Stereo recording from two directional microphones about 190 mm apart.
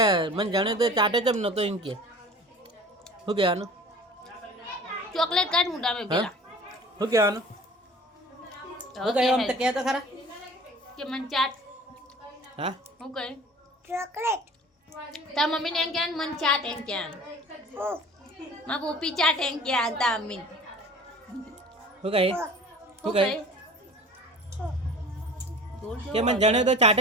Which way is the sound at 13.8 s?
15° right (ahead or behind).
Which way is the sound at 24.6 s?
5° right (ahead or behind).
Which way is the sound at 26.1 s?
35° right (ahead or behind).